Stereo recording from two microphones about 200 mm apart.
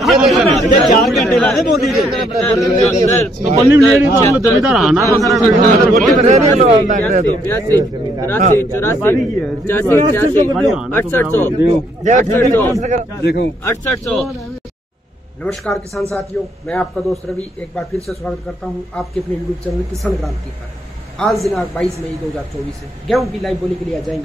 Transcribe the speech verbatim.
चार घंटे लाए मोदी जी जमींदार आना तिरासी चौरासी पचासी पचासी अड़सठ सौ देखो अड़सठ सौ। नमस्कार किसान साथियों, मैं आपका दोस्त रवि एक बार फिर से स्वागत करता हूं आपके अपने यूट्यूब चैनल किसान क्रांति पर। आज दिनांक बाईस मई दो हजार चौबीस है। गेहूं की लाइव बोली के लिए आ जाएंगे।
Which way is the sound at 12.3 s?
10° left (ahead or behind).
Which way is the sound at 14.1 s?
Centre (ahead or behind).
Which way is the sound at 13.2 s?
55° left (ahead or behind).